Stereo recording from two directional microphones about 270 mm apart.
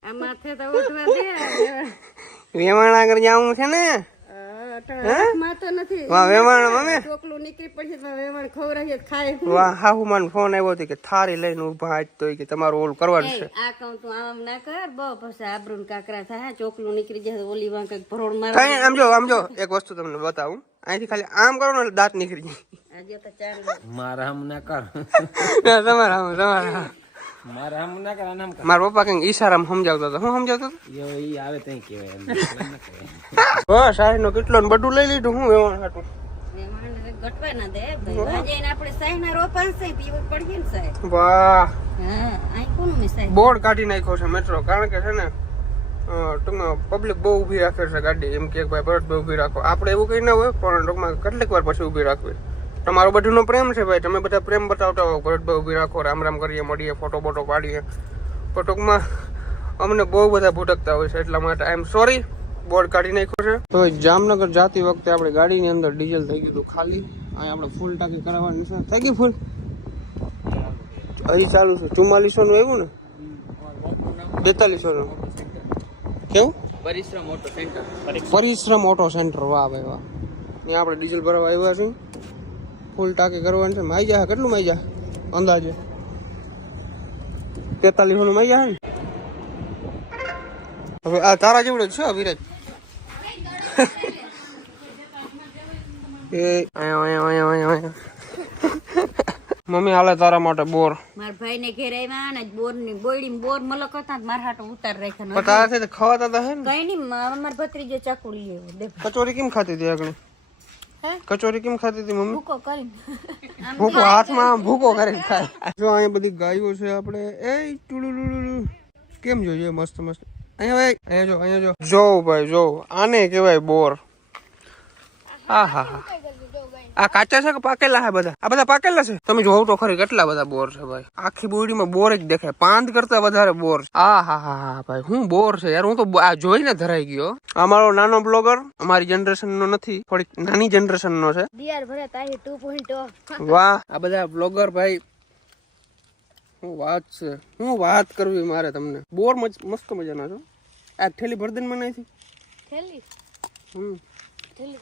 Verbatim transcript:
આ માથે તો ઉઠવા દે વેવાણ આગળ જાવું છે ને માં તો નથી વાહ વેવાણ મમ્મી ટોકલું નીકળી પડશે તો વેવાણ ખવરાઈએ ખાય વાહ હાહુ માન ફોન આવ્યો હતો કે થારી લઈને ઊભા આજ તો કે તમારું ઓલ કરવાનું છે આ કહું તું આમ ના કર બહુ પછી આબરૂન કાકરા થાય ચોકલું નીકળી જાય ઓલી વાં કઈક ભરોડ મારે કઈ આમ જો આમ જો એક વસ્તુ તમને બતાવું અહીંથી ખાલી આમ કરો ને દાંત નીકળી જાય આજે તો ચાર મારા આમ ના કર ના તમારા આમ તમારા મારા આમ ના કર આમ કર મારા પપ્પા કઈ ઈશારામાં સમજાવતો હતો હું સમજાવતો હતો યો ઈ આવે તઈ કહેવાય એમ ન કહેવાય ઓ સાહેબ નો કેટલો ને બધું લઈ લીધું હું વેવાણ હાટું વેવાણ ગટવા ના દે ભાઈ આજે એને આપણે સાઈ ના રોપાન છે પીવું પડશે ને સાહેબ વાહ હા આ કોનું મે સાહેબ બોર્ડ કાઢી નાખ્યો છે મેટ્રો કારણ કે છે ને ટૂંકમાં પબ્લિક બહુ ઊભી રાખે છે ગાડી એમ કે ભાઈ ભરતભાઈ ઊભી રાખો આપણે એવું કઈ ના હોય પણ ટૂંકમાં કેટલીક વાર પછી ઊભી રાખવી તમારો બધુંનો પ્રેમ છે ભાઈ તમે બધા પ્રેમ બતાવતા હો ભરતભાઈ ઊભી રાખો રામ રામ કરીએ મળીએ ફોટો બોટો પાડીએ પણ ટૂંકમાં અમને બહુ બધા ભૂટકતા હોય છે એટલા માટે આઈ એમ સોરી બોર્ડ કાઢી નાખ્યો છે તો જામનગર જાતી વખતે આપણે ગાડીની અંદર ડીઝલ થઈ ગયું ખાલી અહીં આપણે ફૂલ ટાંકી કરાવવાની છે થઈ ગઈ ફૂલ હજી ચાલુ છે ચુમ્માલીસો નું આવ્યું ને બેતાલીસો નું કેવું પરિશ્રમ ઓટો સેન્ટર પરિશ્રમ ઓટો સેન્ટર વાહ ભાઈ વાહ ત્યાં આપણે ડીઝલ ભરવા આવ્યા છીએ ફૂલ ટાંકી કરવાની છે માઈ જા કેટલું માઈ જા અંદાજે તેતાલીસો નું માઈ જા ને હવે આ તારા જેવડો છે વિરાજ એ આયો આયો આયો આયો મમ્મી હાલે તારા માટે બોર માર ભાઈ ને ઘેર આવ્યા ને બોર ની બોયડી બોર મલક હતા માર હાટો ઉતાર રાખ્યા પતા છે ખાવાતા હતા હે કઈ ની માર ભત્રીજે ચાકુડી લેવો દે કચોરી કેમ ખાતી હતી આગળ હે કચોરી કેમ ખાતી હતી મમ્મી ભૂકો કરી ભૂકો હાથમાં ભૂકો કરીને ખાય જો અહીંયા બધી ગાયો છે આપણે એ ટુડુડુડુ કેમ જોઈએ મસ્ત મસ્ત અહીંયા ભાઈ અહીંયા જો અહીંયા જો જો ભાઈ જો આને કહેવાય બોર હા હા હા આ કાચા છે કે પાકેલા છે બધા આ બધા પાકેલા છે તમે જોવો તો ખરી કેટલા બધા બોર છે ભાઈ આખી બોડીમાં બોર જ દેખાય પાંદ કરતા વધારે બોર આ હા હા હા ભાઈ હું બોર છે યાર હું તો આ જોઈને ધરાઈ ગયો અમારો નાનો બ્લોગર અમારી જનરેશન નો નથી થોડીક નાની જનરેશન નો છે વાહ આ બધા બ્લોગર ભાઈ હું વાત છે હું વાત કરવી મારે તમને બોર મસ્ત મજાના છો આ થેલી ભરદન માં નાખી થેલી હમ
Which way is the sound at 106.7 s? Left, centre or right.
Centre.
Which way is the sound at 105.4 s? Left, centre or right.
Centre.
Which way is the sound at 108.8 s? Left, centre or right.
Centre.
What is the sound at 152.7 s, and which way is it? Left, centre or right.
Speech, right.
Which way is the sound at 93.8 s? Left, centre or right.
Centre.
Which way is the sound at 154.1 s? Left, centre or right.
Right.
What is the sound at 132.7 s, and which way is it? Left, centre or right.
Speech, centre.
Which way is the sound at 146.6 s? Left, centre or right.
Centre.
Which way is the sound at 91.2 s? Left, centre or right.
Centre.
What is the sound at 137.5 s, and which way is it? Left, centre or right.
Speech, centre.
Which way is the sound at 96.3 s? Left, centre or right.
Centre.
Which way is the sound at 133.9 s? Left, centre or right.
Centre.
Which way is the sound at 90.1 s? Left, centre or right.
Centre.